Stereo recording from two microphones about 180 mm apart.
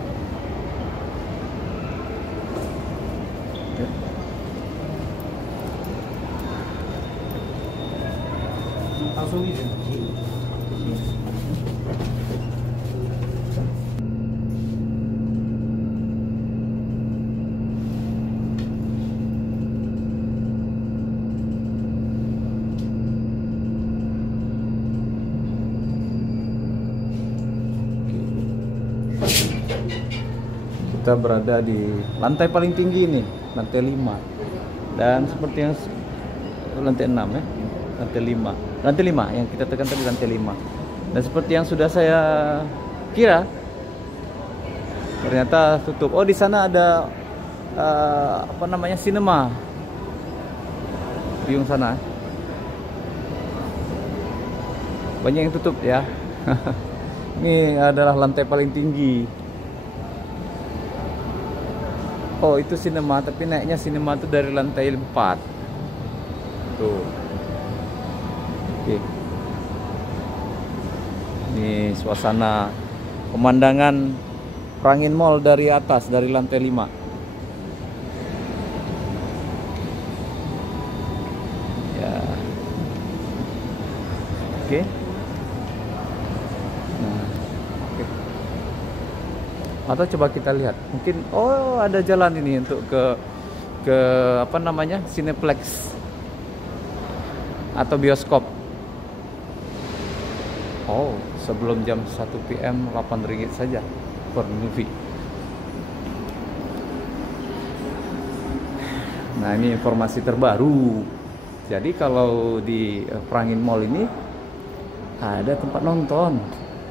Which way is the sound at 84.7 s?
5° right (ahead or behind).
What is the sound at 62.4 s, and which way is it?
Speech, 15° right (ahead or behind).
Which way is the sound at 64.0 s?
5° right (ahead or behind).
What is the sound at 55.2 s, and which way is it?
Speech, 10° left (ahead or behind).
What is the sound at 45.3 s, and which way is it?
Speech, 5° right (ahead or behind).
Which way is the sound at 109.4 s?
10° right (ahead or behind).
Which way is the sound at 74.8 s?
20° right (ahead or behind).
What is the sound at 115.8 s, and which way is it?
Speech, 15° right (ahead or behind).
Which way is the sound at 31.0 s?
20° right (ahead or behind).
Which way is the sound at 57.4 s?
20° right (ahead or behind).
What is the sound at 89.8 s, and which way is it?
Speech, 10° right (ahead or behind).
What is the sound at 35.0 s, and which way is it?
Speech, centre (ahead or behind).